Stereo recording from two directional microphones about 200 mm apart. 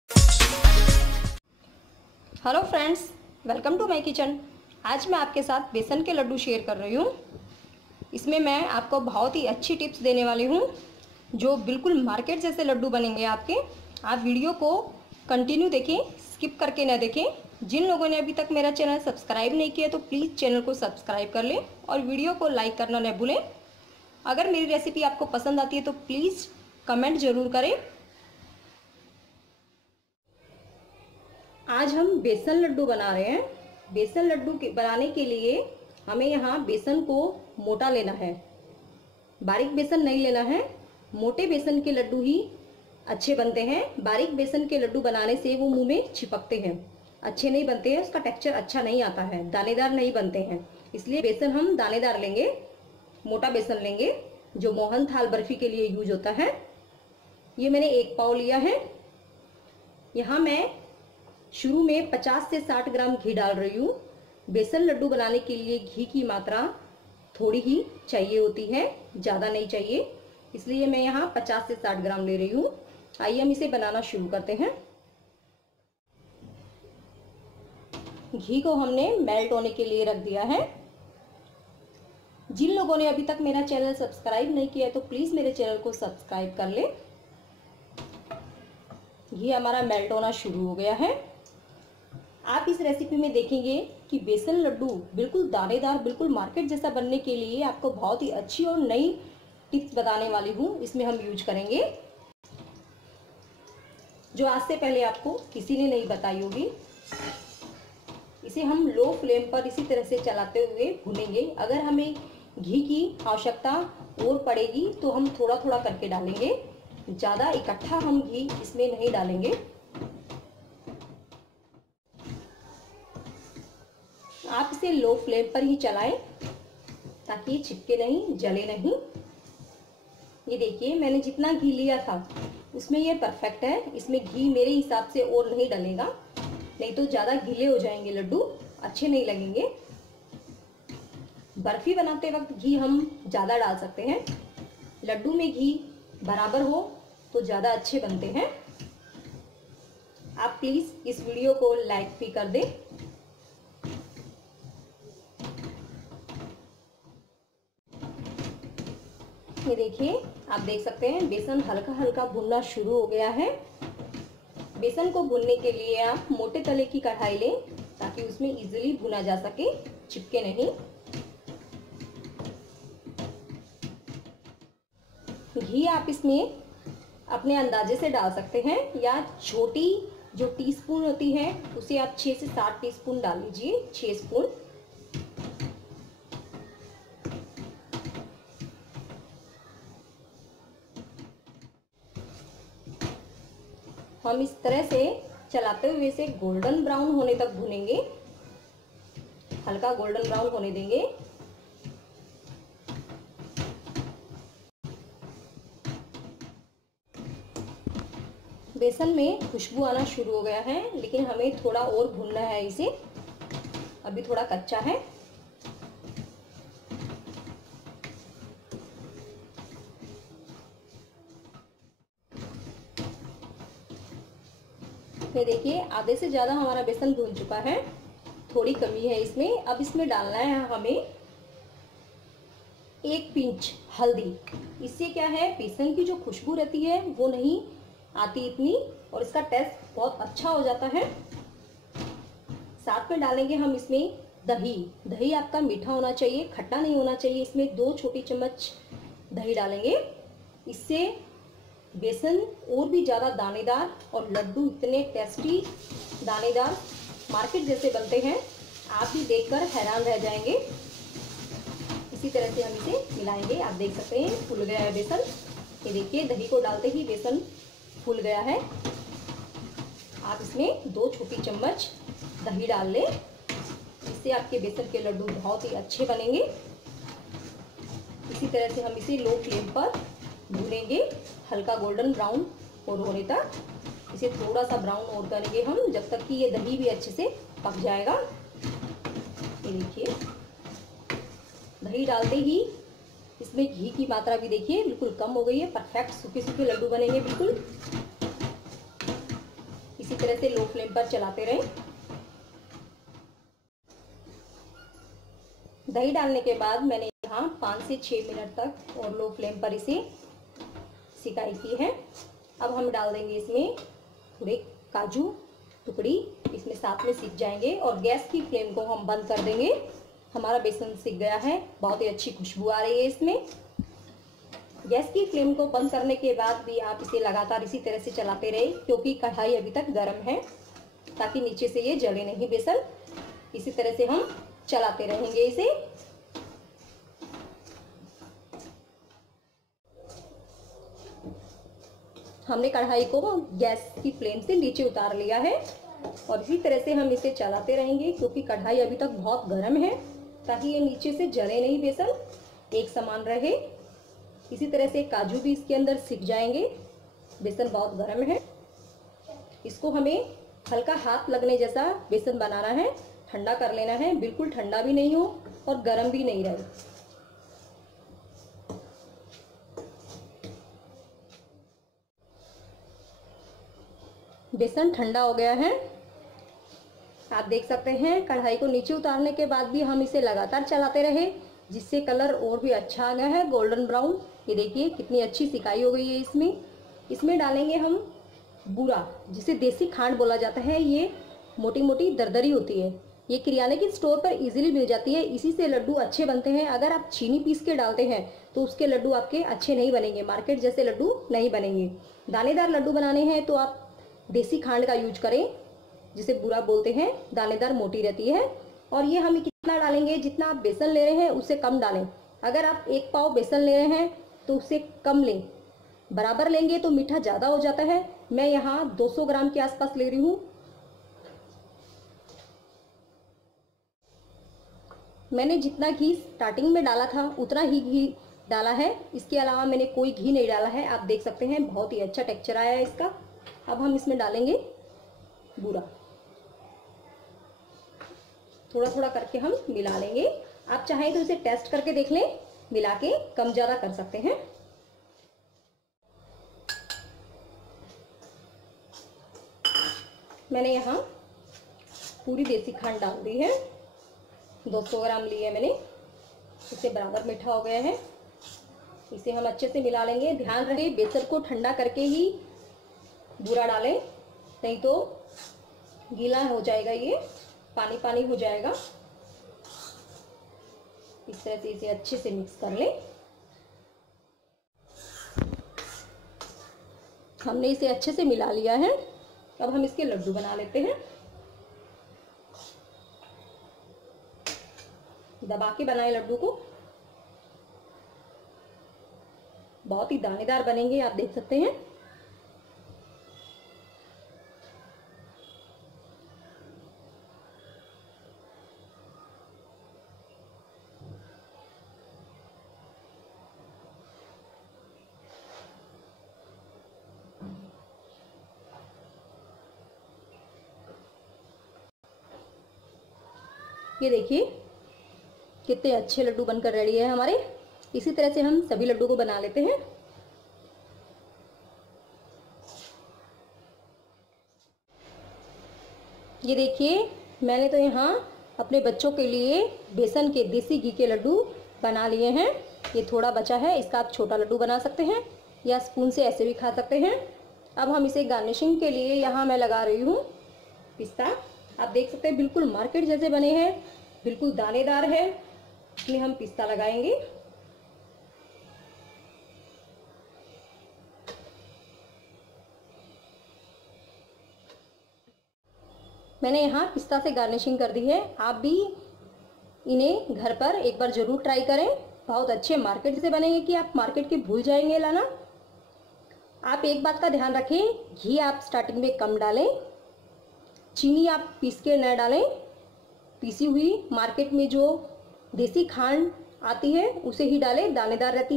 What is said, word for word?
Hello friends, welcome to my kitchen. आज मैं आपके साथ बेसन के लड्डू शेयर कर रही हूँ। इसमें मैं आपको बहुत ही अच्छी टिप्स देने वाली हूँ जो बिल्कुल मार्केट जैसे लड्डू बनेंगे आपके। आप वीडियो को कंटिन्यू देखें, स्किप करके ना देखें। जिन लोगों ने अभी तक मेरा चैनल सब्सक्राइब नहीं किया तो प्लीज़ चैनल को सब्सक्राइब कर लें और वीडियो को लाइक करना न भूलें। अगर मेरी रेसिपी आपको पसंद आती है तो प्लीज़ कमेंट ज़रूर करें। आज हम बेसन लड्डू बना रहे हैं। बेसन लड्डू के बनाने के लिए हमें यहाँ बेसन को मोटा लेना है, बारीक बेसन नहीं लेना है। मोटे बेसन के लड्डू ही अच्छे बनते हैं। बारीक बेसन के लड्डू बनाने से वो मुंह में चिपकते हैं, अच्छे नहीं बनते हैं, उसका टेक्सचर अच्छा नहीं आता है, दानेदार नहीं बनते हैं। इसलिए बेसन हम दानेदार लेंगे, मोटा बेसन लेंगे जो मोहन थाल बर्फी के लिए यूज होता है। ये मैंने एक पाव लिया है। यहाँ मैं शुरू में पचास से साठ ग्राम घी डाल रही हूँ। बेसन लड्डू बनाने के लिए घी की मात्रा थोड़ी ही चाहिए होती है, ज़्यादा नहीं चाहिए, इसलिए मैं यहाँ पचास से साठ ग्राम ले रही हूँ। आइए हम इसे बनाना शुरू करते हैं। घी को हमने मेल्ट होने के लिए रख दिया है। जिन लोगों ने अभी तक मेरा चैनल सब्सक्राइब नहीं किया है तो प्लीज़ मेरे चैनल को सब्सक्राइब कर लें। घी हमारा मेल्ट होना शुरू हो गया है। आप इस रेसिपी में देखेंगे कि बेसन लड्डू बिल्कुल दानेदार, बिल्कुल मार्केट जैसा बनने के लिए आपको बहुत ही अच्छी और नई टिप्स बताने वाली हूँ, इसमें हम यूज करेंगे जो आज से पहले आपको किसी ने नहीं बताई होगी। इसे हम लो फ्लेम पर इसी तरह से चलाते हुए भूनेंगे। अगर हमें घी की आवश्यकता और पड़ेगी तो हम थोड़ा थोड़ा करके डालेंगे, ज़्यादा इकट्ठा हम घी इसमें नहीं डालेंगे। आप इसे लो फ्लेम पर ही चलाएं ताकि ये चिपके नहीं, जले नहीं। ये देखिए मैंने जितना घी लिया था उसमें ये परफेक्ट है। इसमें घी मेरे हिसाब से और नहीं डलेगा, नहीं तो ज़्यादा गीले हो जाएंगे लड्डू, अच्छे नहीं लगेंगे। बर्फी बनाते वक्त घी हम ज़्यादा डाल सकते हैं। लड्डू में घी बराबर हो तो ज़्यादा अच्छे बनते हैं। आप प्लीज़ इस वीडियो को लाइक भी कर दें। ये देखिए, आप देख सकते हैं बेसन हल्का हल्का भुनना शुरू हो गया है। बेसन को भुनने के लिए आप मोटे तले की कढ़ाई लें ताकि उसमें इजीली भुना जा सके, चिपके नहीं। घी आप इसमें अपने अंदाजे से डाल सकते हैं या छोटी जो टीस्पून होती है उसे आप छह से सात टीस्पून डाल लीजिए, छह स्पून। हम इस तरह से चलाते हुए इसे गोल्डन ब्राउन होने तक भुनेंगे, हल्का गोल्डन ब्राउन होने देंगे। बेसन में खुशबू आना शुरू हो गया है, लेकिन हमें थोड़ा और भूनना है इसे, अभी थोड़ा कच्चा है। ये देखिए, आधे से ज्यादा हमारा बेसन भून चुका है, थोड़ी कमी है इसमें। अब इसमें डालना है हमें एक पिंच हल्दी। इससे क्या है, बेसन की जो खुशबू रहती है वो नहीं आती इतनी, और इसका टेस्ट बहुत अच्छा हो जाता है। साथ में डालेंगे हम इसमें दही। दही आपका मीठा होना चाहिए, खट्टा नहीं होना चाहिए। इसमें दो छोटी चम्मच दही डालेंगे, इससे बेसन और भी ज़्यादा दानेदार और लड्डू इतने टेस्टी दानेदार मार्केट जैसे बनते हैं, आप भी देखकर हैरान रह जाएंगे। इसी तरह से हम इसे मिलाएंगे। आप देख सकते हैं फूल गया है बेसन। ये देखिए, दही को डालते ही बेसन फूल गया है। आप इसमें दो छोटी चम्मच दही डाल लें, इससे आपके बेसन के लड्डू बहुत ही अच्छे बनेंगे। इसी तरह से हम इसे लो फ्लेम पर भूनेंगे, हल्का गोल्डन ब्राउन और होने तक। इसे थोड़ा सा ब्राउन और करेंगे हम, जब तक कि ये दही भी अच्छे से पक जाएगा। ये देखिए, दही डालते ही इसमें घी की मात्रा भी देखिए बिल्कुल कम हो गई है। परफेक्ट सूखे सूखे लड्डू बनेंगे बिल्कुल। इसी तरह से लो फ्लेम पर चलाते रहें। दही डालने के बाद मैंने यहाँ पाँच से छः मिनट तक और लो फ्लेम पर इसे सिकाई की है। अब हम डाल देंगे इसमें थोड़े काजू टुकड़ी, इसमें साथ में सीख जाएंगे और गैस की फ्लेम को हम बंद कर देंगे। हमारा बेसन सीख गया है, बहुत ही अच्छी खुशबू आ रही है इसमें। गैस की फ्लेम को बंद करने के बाद भी आप इसे लगातार इसी तरह से चलाते रहे, क्योंकि कढ़ाई अभी तक गर्म है, ताकि नीचे से ये जले नहीं बेसन। इसी तरह से हम चलाते रहेंगे इसे। हमने कढ़ाई को गैस की फ्लेम से नीचे उतार लिया है और इसी तरह से हम इसे चलाते रहेंगे, क्योंकि कढ़ाई अभी तक बहुत गर्म है, ताकि ये नीचे से जले नहीं, बेसन एक समान रहे। इसी तरह से काजू भी इसके अंदर सिक जाएंगे। बेसन बहुत गर्म है, इसको हमें हल्का हाथ लगने जैसा बेसन बनाना है, ठंडा कर लेना है, बिल्कुल ठंडा भी नहीं हो और गर्म भी नहीं रहे। बेसन ठंडा हो गया है, आप देख सकते हैं। कढ़ाई को नीचे उतारने के बाद भी हम इसे लगातार चलाते रहे, जिससे कलर और भी अच्छा आ गया है, गोल्डन ब्राउन। ये देखिए कितनी अच्छी सिकाई हो गई है इसमें। इसमें डालेंगे हम बूरा, जिसे देसी खांड बोला जाता है। ये मोटी मोटी दरदरी होती है, ये किराने की स्टोर पर इजीली मिल जाती है। इसी से लड्डू अच्छे बनते हैं। अगर आप चीनी पीस के डालते हैं तो उसके लड्डू आपके अच्छे नहीं बनेंगे, मार्केट जैसे लड्डू नहीं बनेंगे। दानेदार लड्डू बनाने हैं तो आप देसी खांड का यूज करें, जिसे बूरा बोलते हैं, दानेदार मोटी रहती है। और ये हम कितना डालेंगे, जितना आप बेसन ले रहे हैं उससे कम डालें। अगर आप एक पाव बेसन ले रहे हैं तो उससे कम लें, बराबर लेंगे तो मीठा ज़्यादा हो जाता है। मैं यहाँ दो सौ ग्राम के आसपास ले रही हूँ। मैंने जितना घी स्टार्टिंग में डाला था उतना ही घी डाला है, इसके अलावा मैंने कोई घी नहीं डाला है। आप देख सकते हैं बहुत ही अच्छा टेक्सचर आया है इसका। अब हम इसमें डालेंगे बूरा, थोड़ा थोड़ा करके हम मिला लेंगे। आप चाहें तो इसे टेस्ट करके देख लें, मिला के कम ज़्यादा कर सकते हैं। मैंने यहाँ पूरी देसी खांड डाल दी है, दो सौ ग्राम ली है मैंने। इसे बराबर मीठा हो गया है, इसे हम अच्छे से मिला लेंगे। ध्यान रहे बेसन को ठंडा करके ही बूरा डालें, नहीं तो गीला हो जाएगा, ये पानी पानी हो जाएगा। इस तरह से इसे अच्छे से मिक्स कर लें। हमने इसे अच्छे से मिला लिया है। अब हम इसके लड्डू बना लेते हैं। दबा के बनाए लड्डू को, बहुत ही दानेदार बनेंगे, आप देख सकते हैं। ये देखिए कितने अच्छे लड्डू बनकर रेडी है हमारे। इसी तरह से हम सभी लड्डू को बना लेते हैं। ये देखिए मैंने तो यहाँ अपने बच्चों के लिए बेसन के देसी घी के लड्डू बना लिए हैं। ये थोड़ा बचा है, इसका आप छोटा लड्डू बना सकते हैं या स्पून से ऐसे भी खा सकते हैं। अब हम इसे गार्निशिंग के लिए यहाँ मैं लगा रही हूँ पिस्ता। आप देख सकते हैं बिल्कुल मार्केट जैसे बने हैं, बिल्कुल दानेदार है, इसमें हम पिस्ता लगाएंगे। मैंने यहाँ पिस्ता से गार्निशिंग कर दी है। आप भी इन्हें घर पर एक बार जरूर ट्राई करें, बहुत अच्छे मार्केट से बनेंगे कि आप मार्केट के भूल जाएंगे लाना। आप एक बात का ध्यान रखें, घी आप स्टार्टिंग में कम डालें, चीनी आप पीस के न डालें। पीसी हुई मार्केट में जो देसी खांड आती है उसे ही डालें, दानेदार रहती है।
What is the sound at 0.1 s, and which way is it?
Music, centre (ahead or behind).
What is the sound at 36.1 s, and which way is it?
A woman's voice, 55° left (ahead or behind).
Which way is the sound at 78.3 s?
30° left (ahead or behind).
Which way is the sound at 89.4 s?
30° left (ahead or behind).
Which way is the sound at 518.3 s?
45° left (ahead or behind).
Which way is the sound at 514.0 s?
50° left (ahead or behind).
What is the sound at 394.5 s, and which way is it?
A woman's voice, 45° left (ahead or behind).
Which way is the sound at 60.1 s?
55° left (ahead or behind).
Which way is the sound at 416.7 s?
50° left (ahead or behind).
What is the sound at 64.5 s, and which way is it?
A woman's voice, 50° left (ahead or behind).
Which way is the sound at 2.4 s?
Centre (ahead or behind).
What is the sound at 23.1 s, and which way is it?
A woman's voice, 5° right (ahead or behind).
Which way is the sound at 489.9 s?
55° left (ahead or behind).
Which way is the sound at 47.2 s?
50° left (ahead or behind).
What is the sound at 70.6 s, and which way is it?
A woman's voice, 55° left (ahead or behind).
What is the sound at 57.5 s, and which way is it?
A woman's voice, 50° left (ahead or behind).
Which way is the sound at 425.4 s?
45° left (ahead or behind).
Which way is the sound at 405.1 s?
45° left (ahead or behind).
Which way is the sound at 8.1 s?
Centre (ahead or behind).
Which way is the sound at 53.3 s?
50° left (ahead or behind).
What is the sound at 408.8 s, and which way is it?
A woman's voice, 55° left (ahead or behind).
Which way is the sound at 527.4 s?
40° left (ahead or behind).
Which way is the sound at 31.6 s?
50° left (ahead or behind).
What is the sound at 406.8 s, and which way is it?
A woman's voice, 50° left (ahead or behind).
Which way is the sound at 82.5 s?
30° left (ahead or behind).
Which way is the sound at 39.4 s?
50° left (ahead or behind).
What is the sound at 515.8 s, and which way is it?
A woman's voice, 40° left (ahead or behind).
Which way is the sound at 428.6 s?
45° left (ahead or behind).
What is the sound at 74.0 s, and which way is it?
A woman's voice, 40° left (ahead or behind).